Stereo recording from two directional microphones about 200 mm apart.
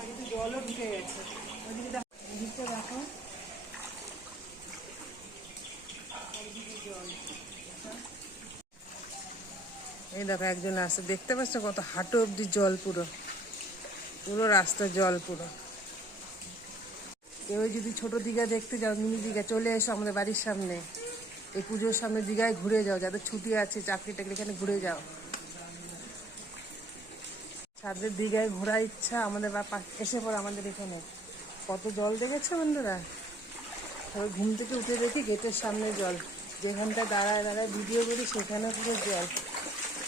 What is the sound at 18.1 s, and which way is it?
Speech, 10° left (ahead or behind).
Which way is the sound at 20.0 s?
10° left (ahead or behind).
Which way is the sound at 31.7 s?
20° left (ahead or behind).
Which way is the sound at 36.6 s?
20° left (ahead or behind).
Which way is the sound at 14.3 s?
15° left (ahead or behind).